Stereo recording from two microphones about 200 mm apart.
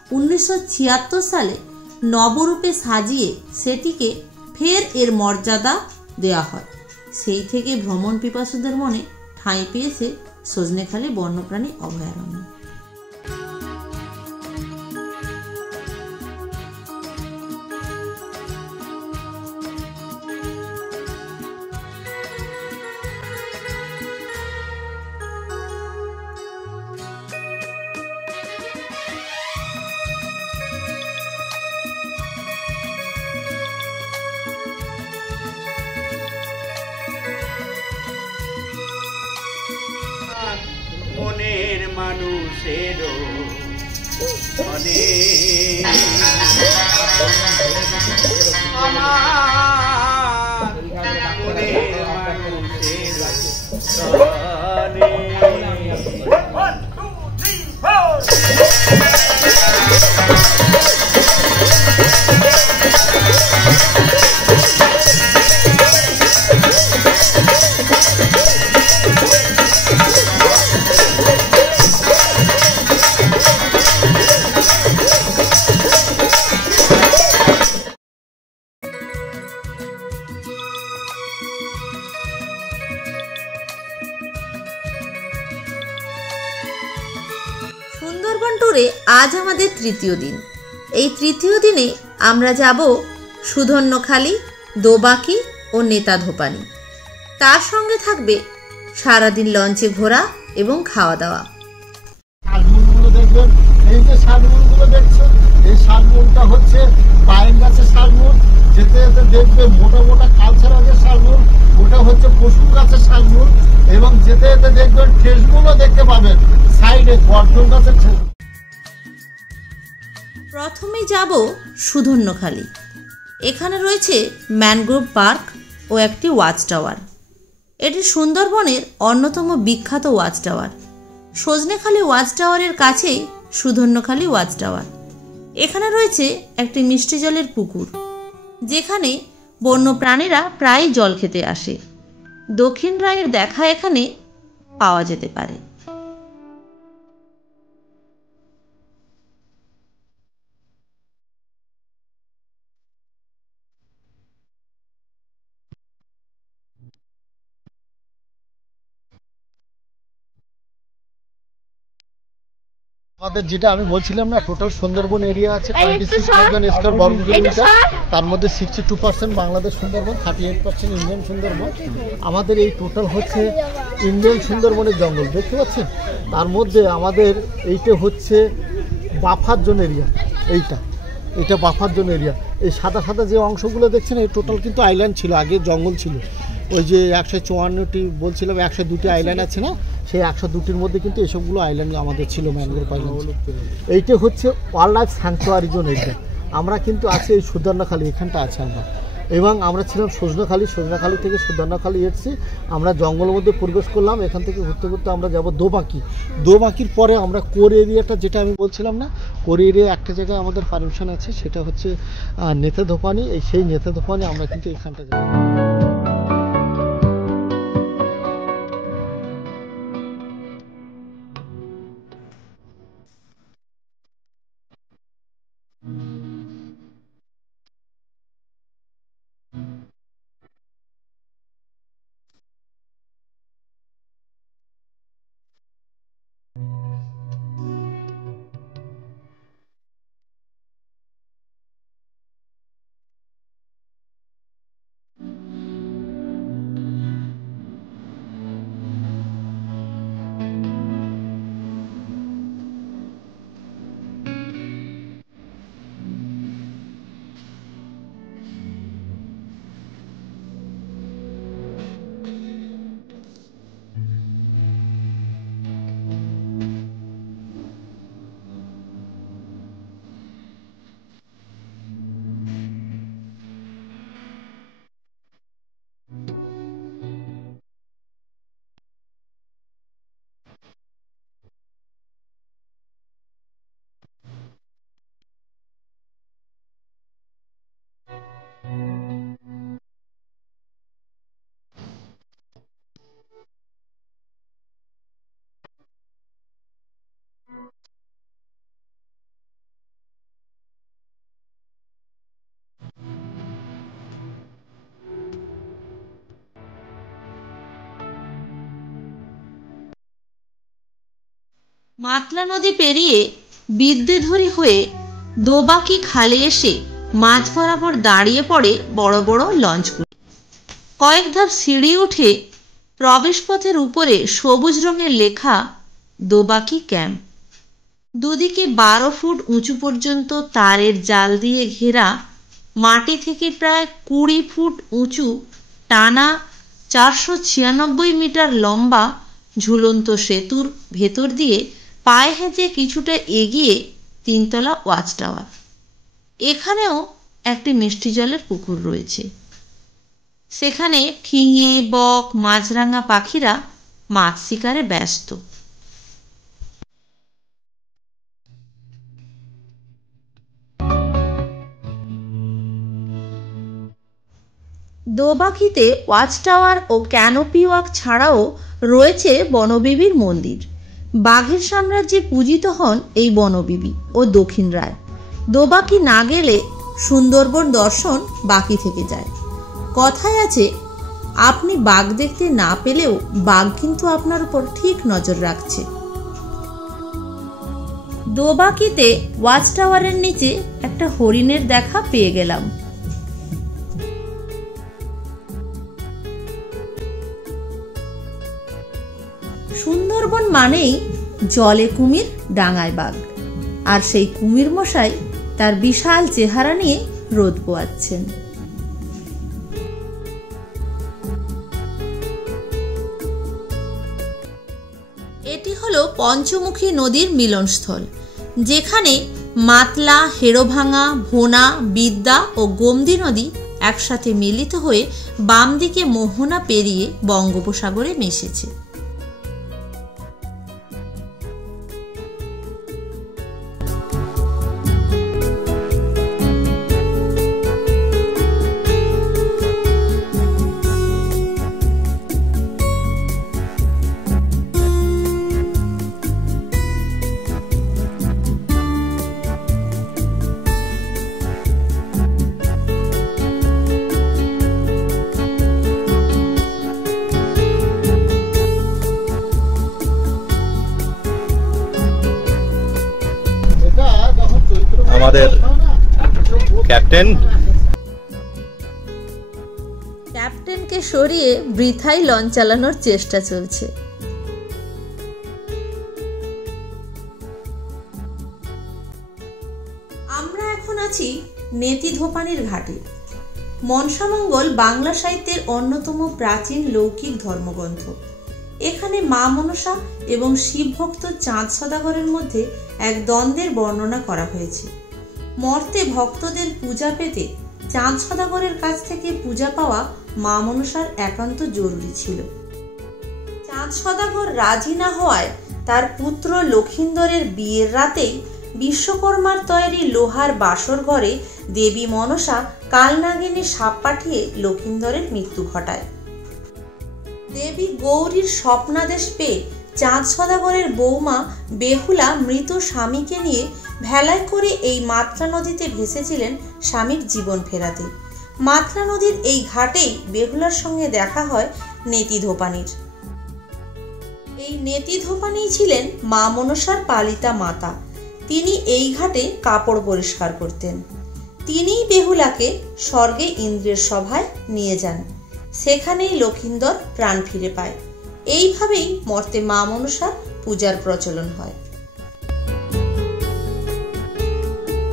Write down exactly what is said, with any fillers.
উনিশশো ছিয়াত্তর সালে নবরূপে সাজিয়ে সেটিকে ফের এর মর্যাদা দেওয়া হয়। সেই থেকে ভ্রমণ পিপাসুদের মনে ঠাঁই পেয়েছে সজনেখালি বন্যপ্রাণী অভয়ারণ্য। মনের মানুষেরও অনেক আমার মনের মানুষেরও সুন্দরবন ট্যুরে আজ আমাদের তৃতীয় দিন। এই তৃতীয় দিনে আমরা যাব সুধন্যখালি, দোবাকি ও নেতাধোপানি। তার সঙ্গে থাকবে সারাদিন লঞ্চে ঘোরা এবং খাওয়া দাওয়া। এই যে শালমূলগুলো দেখছো, এই শালমূলটা হচ্ছে পাইন গাছের শালমূল। যেতে যেতে দেখবে মোটা মোটা কালচারালের শালমূল, ওটা হচ্ছে পশু গাছের শালমূল। এবং যেতে যেতে দেখবেন ঠেসগুলো দেখতে পাবেন সাইডে গর্জন গাছের। প্রথমে যাব সুধন্যখালি। এখানে রয়েছে ম্যানগ্রোভ পার্ক ও একটি ওয়াচ টাওয়ার। এটি সুন্দরবনের অন্যতম বিখ্যাত ওয়াচ টাওয়ার। সজনেখালি ওয়াচ টাওয়ারের কাছেই সুধন্যখালি ওয়াচ টাওয়ার। এখানে রয়েছে একটি মিষ্টি জলের পুকুর, যেখানে বন্যপ্রাণীরা প্রায় জল খেতে আসে। দক্ষিণ রায়ের দেখা এখানে পাওয়া যেতে পারে। আমাদের যেটা আমি বলছিলাম না, টোটাল সুন্দরবন এরিয়া আছে টোয়েন্টি সিক্স থাউজেন্ড স্কোয়ার বর্গ কিলোমিটার। তার মধ্যে sixty two percent Bangladesh Sundarban, thirty eight percent Indian Sundarban. আমাদের এই টোটাল হচ্ছে ইন্ডিয়ান সুন্দরবনের জঙ্গল, দেখতে পাচ্ছেন। তার মধ্যে আমাদের এইটা হচ্ছে বাফার জোন এরিয়া। এইটা এটা বাফার জোন এরিয়া। এই সাদা সাদা যে অংশগুলো দেখছেন, এই টোটাল কিন্তু আইল্যান্ড ছিল, আগে জঙ্গল ছিল। ওই যে একশো চুয়ান্নটি বলছিলাম, একশো দুটি আইল্যান্ড আছে না, সেই একশো দুটির মধ্যে কিন্তু এসবগুলো আইল্যান্ড আমাদের ছিল, ম্যানগ্রোভ আইল্যান্ড। এইটা হচ্ছে ওয়াইল্ড লাইফ স্যাংচুয়ারি জোন। এইটা আমরা কিন্তু আছি এই সুধন্যখালি, এখানটা আছে আমরা। এবং আমরা ছিলাম সজনেখালি, সজনেখালি থেকে সুধন্যখালি এসেছি। আমরা জঙ্গলের মধ্যে প্রবেশ করলাম। এখান থেকে ঘুরতে ঘুরতে আমরা যাব দোবাকি। দোবাকির পরে আমরা কোর এরিয়াটা, যেটা আমি বলছিলাম না, কোর এরিয়া একটা জায়গায় আমাদের পারমিশন আছে, সেটা হচ্ছে নেতাধোপানি। এই সেই নেতাধোপানি আমরা কিন্তু এখানটা যাব। মাতলা নদী পেরিয়ে বিদ্যেধরী হয়ে দোবাকি খালে এসে মাঝ বরাবর দাঁড়িয়ে পড়ে বড় বড় লঞ্চগুলি। কয়েক ধাপ সিঁড়ি উঠে প্রবেশপথের উপরে সবুজ রঙের লেখা দোবাকি ক্যাম্প। দুদিকে বারো ফুট উঁচু পর্যন্ত তারের জাল দিয়ে ঘেরা, মাটি থেকে প্রায় কুড়ি ফুট উঁচু, টানা চারশো ছিয়ানব্বই মিটার লম্বা ঝুলন্ত সেতুর ভেতর দিয়ে পায়ে হেঁটে কিছুটা এগিয়ে তিনতলা ওয়াচ টাওয়ার। এখানেও একটি মিষ্টি জলের পুকুর রয়েছে, সেখানে ফিঙে, বক, মাছরাঙা পাখিরা মাছ শিকারে ব্যস্ত। দোবাকিতে ওয়াচ টাওয়ার ও ক্যানোপি ওয়াক ছাড়াও রয়েছে বনবিবির মন্দির। বাঘের সাম্রাজ্যে পূজিত হন এই বনবিবি ও দক্ষিণ রায়। দোবাকি না গেলে সুন্দরবন দর্শন বাকি থেকে যায়। কথায় আছে, আপনি বাঘ দেখতে না পেলেও বাঘ কিন্তু আপনার উপর ঠিক নজর রাখছে। দোবাকিতে ওয়াচ টাওয়ারের নিচে একটা হরিণের দেখা পেয়ে গেলাম। সুন্দরবন মানেই জলে কুমির, ডাঙায় বাঘ, আর সেই কুমির মশাই তার বিশাল চেহারা নিয়ে রোদ পোয়াচ্ছেন। এটি হলো পঞ্চমুখী নদীর মিলনস্থল, যেখানে মাতলা, হেড়োভাঙা, ভোনা, বিদ্যা ও গোমতী নদী একসাথে মিলিত হয়ে বাম দিকে মোহনা পেরিয়ে বঙ্গোপসাগরে মিশেছে। আমাদের ক্যাপ্টেন ক্যাপ্টেনকে সরিয়ে বৃথাই লঞ্চ চালানোর চেষ্টা চলছে। আমরা এখন আছি নেতি ধোপানির ঘাটে। মনসামঙ্গল বাংলা সাহিত্যের অন্যতম প্রাচীন লৌকিক ধর্মগ্রন্থ। এখানে মা মনসা এবং শিব ভক্ত চাঁদ সদাগরের মধ্যে এক দ্বন্দ্বের বর্ণনা করা হয়েছে। মর্তে ভক্তদের পূজা পেতে চাঁদ সদাগরের কাছ থেকে পূজা পাওয়া মা মনসার একান্ত জরুরি ছিল। চাঁদ সদাগর রাজি না হওয়ায় তার পুত্র লক্ষিন্দরের বিয়ের রাতেই বিশ্বকর্মার তৈরি লোহার বাসর ঘরে দেবী মনসা কালনাগিনী সাপ পাঠিয়ে লক্ষিন্দরের মৃত্যু ঘটায়। দেবী গৌরীর স্বপ্নাদেশ পেয়ে চাঁদ সদাগরের বৌমা বেহুলা মৃত স্বামীকে নিয়ে ভেলায় করে এই মাতলা নদীতে ভেসেছিলেন স্বামীর জীবন ফেরাতে। মাতলা নদীর এই ঘাটেই বেহুলার সঙ্গে দেখা হয় নেতি ধোপানির। এই নেতি ধোপানি ছিলেন মা মনসার পালিতা মাতা। তিনি এই ঘাটে কাপড় পরিষ্কার করতেন। তিনিই বেহুলাকে স্বর্গে ইন্দ্রের সভায় নিয়ে যান। সেখানেই লক্ষিন্দর প্রাণ ফিরে পায়। এইভাবেই মর্তে মা মনসার পূজার প্রচলন হয়।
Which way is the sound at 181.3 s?
20° right (ahead or behind).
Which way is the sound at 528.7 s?
Centre (ahead or behind).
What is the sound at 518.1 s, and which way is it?
A woman's voice, 5° left (ahead or behind).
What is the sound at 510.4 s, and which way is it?
A woman's voice, 15° left (ahead or behind).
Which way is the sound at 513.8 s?
10° left (ahead or behind).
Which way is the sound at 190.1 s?
20° right (ahead or behind).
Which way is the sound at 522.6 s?
Centre (ahead or behind).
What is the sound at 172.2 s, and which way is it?
Speech, 25° right (ahead or behind).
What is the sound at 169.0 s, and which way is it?
Speech, 20° right (ahead or behind).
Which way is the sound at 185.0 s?
30° right (ahead or behind).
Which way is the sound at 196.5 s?
15° right (ahead or behind).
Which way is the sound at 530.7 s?
Centre (ahead or behind).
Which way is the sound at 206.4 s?
35° right (ahead or behind).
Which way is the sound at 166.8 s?
20° right (ahead or behind).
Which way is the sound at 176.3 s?
25° right (ahead or behind).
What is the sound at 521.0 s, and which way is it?
A woman's voice, 15° left (ahead or behind).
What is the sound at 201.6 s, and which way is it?
Speech, 20° right (ahead or behind).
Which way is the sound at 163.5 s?
25° right (ahead or behind).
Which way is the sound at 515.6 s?
15° left (ahead or behind).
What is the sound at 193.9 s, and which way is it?
Speech, 15° right (ahead or behind).